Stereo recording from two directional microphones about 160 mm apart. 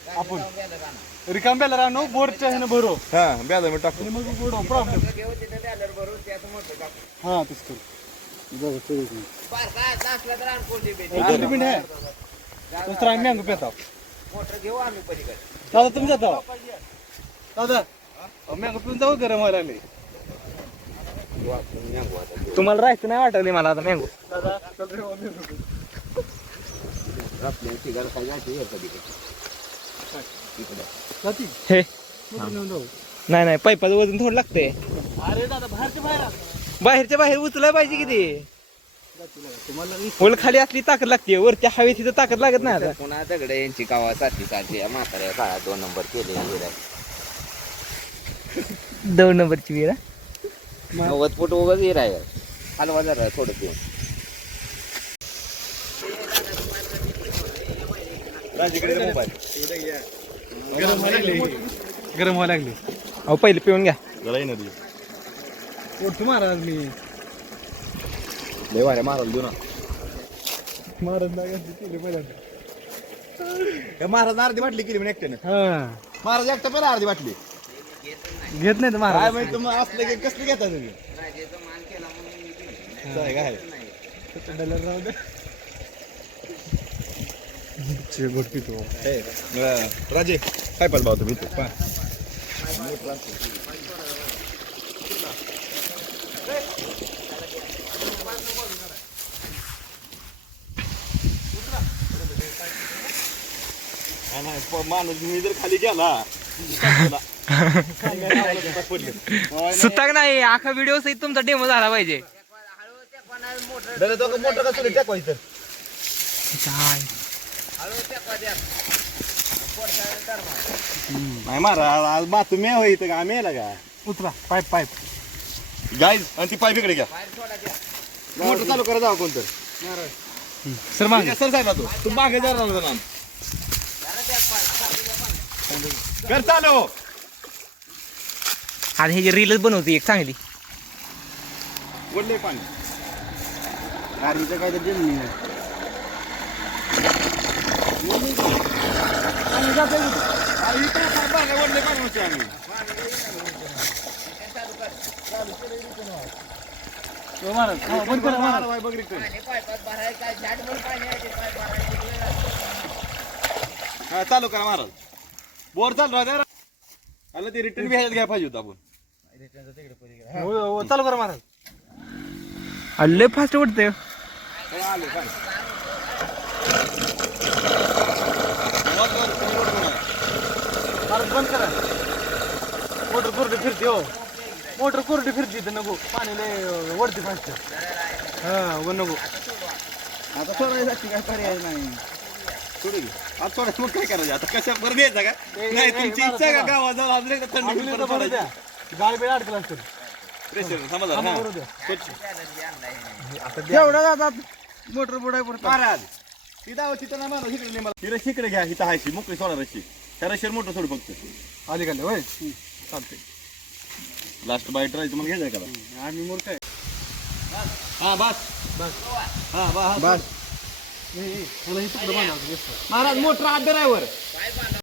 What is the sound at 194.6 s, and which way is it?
Speech, 90° left.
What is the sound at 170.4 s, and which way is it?
Speech, 5° left (ahead or behind).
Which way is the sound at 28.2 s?
35° left (ahead or behind).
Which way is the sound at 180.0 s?
30° left (ahead or behind).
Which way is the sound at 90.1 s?
60° right (ahead or behind).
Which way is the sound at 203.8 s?
55° left (ahead or behind).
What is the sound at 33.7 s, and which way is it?
Speech, 55° left (ahead or behind).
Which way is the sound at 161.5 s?
30° left (ahead or behind).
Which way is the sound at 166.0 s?
60° left (ahead or behind).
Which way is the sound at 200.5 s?
90° left.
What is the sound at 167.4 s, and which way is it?
A man's voice, 90° left.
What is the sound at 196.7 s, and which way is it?
A man's voice, 60° left (ahead or behind).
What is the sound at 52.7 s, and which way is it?
Speech, 55° left (ahead or behind).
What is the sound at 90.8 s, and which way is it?
Speech, 45° right (ahead or behind).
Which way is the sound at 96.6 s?
40° right (ahead or behind).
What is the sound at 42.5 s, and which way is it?
Speech, 20° left (ahead or behind).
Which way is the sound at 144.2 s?
35° left (ahead or behind).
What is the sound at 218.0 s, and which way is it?
Speech, 50° right (ahead or behind).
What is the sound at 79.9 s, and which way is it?
Speech, 65° right (ahead or behind).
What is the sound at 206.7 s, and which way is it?
Speech, 45° left (ahead or behind).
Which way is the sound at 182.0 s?
30° left (ahead or behind).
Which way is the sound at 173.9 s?
30° left (ahead or behind).